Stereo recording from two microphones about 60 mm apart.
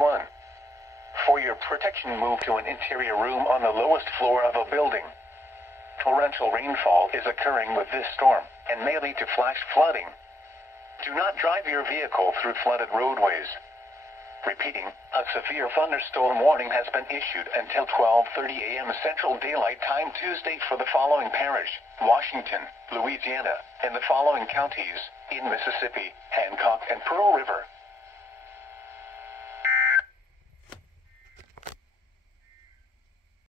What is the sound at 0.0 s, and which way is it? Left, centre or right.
Radio, right.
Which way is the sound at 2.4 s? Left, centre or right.
Right.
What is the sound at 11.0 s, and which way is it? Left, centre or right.
Speech, right.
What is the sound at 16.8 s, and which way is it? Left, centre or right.
Speech, right.